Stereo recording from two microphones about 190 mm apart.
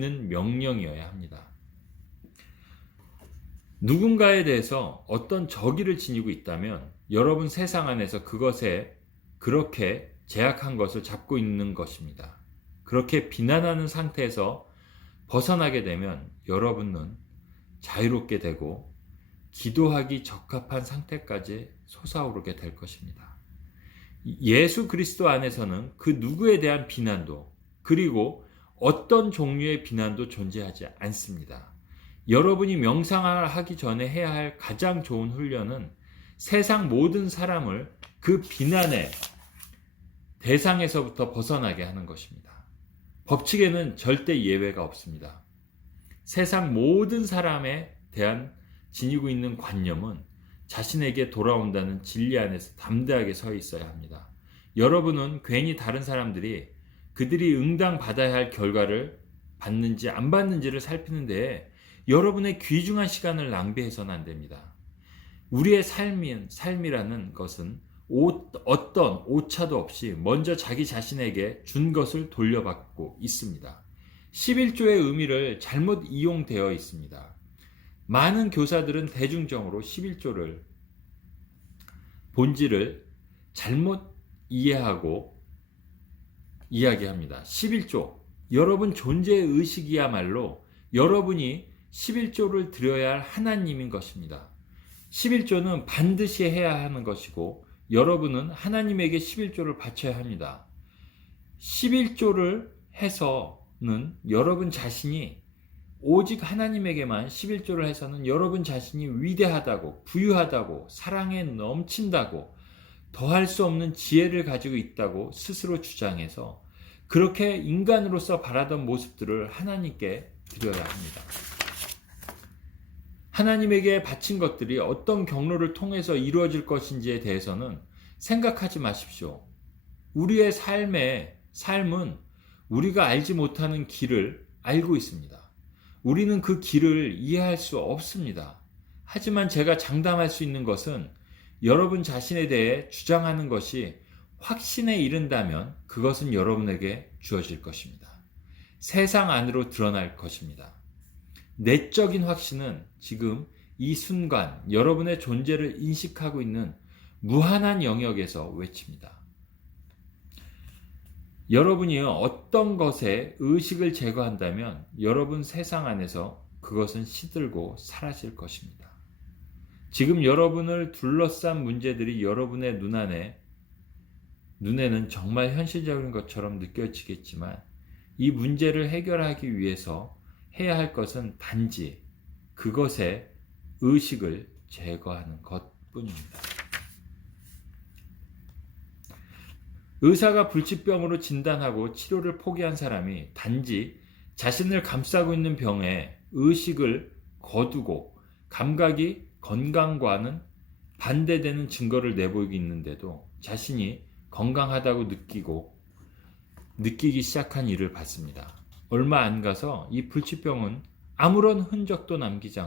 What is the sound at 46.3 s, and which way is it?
Speech, 45° left (ahead or behind).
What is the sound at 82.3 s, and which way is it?
Speech, 45° left (ahead or behind).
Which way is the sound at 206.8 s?
45° left (ahead or behind).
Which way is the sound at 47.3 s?
45° left (ahead or behind).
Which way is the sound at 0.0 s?
45° left (ahead or behind).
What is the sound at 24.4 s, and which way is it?
Speech, 45° left (ahead or behind).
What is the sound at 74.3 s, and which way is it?
Speech, 45° left (ahead or behind).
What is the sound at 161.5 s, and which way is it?
Speech, 45° left (ahead or behind).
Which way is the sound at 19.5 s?
45° left (ahead or behind).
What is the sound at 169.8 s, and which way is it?
Speech, 45° left (ahead or behind).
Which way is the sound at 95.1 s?
45° left (ahead or behind).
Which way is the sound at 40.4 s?
45° left (ahead or behind).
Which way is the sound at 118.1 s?
45° left (ahead or behind).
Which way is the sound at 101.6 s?
45° left (ahead or behind).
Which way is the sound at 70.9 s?
40° left (ahead or behind).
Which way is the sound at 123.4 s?
45° left (ahead or behind).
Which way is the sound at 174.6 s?
45° left (ahead or behind).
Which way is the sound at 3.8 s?
45° left (ahead or behind).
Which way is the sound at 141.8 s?
45° left (ahead or behind).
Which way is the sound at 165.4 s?
45° left (ahead or behind).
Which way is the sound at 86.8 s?
45° left (ahead or behind).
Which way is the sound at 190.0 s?
45° left (ahead or behind).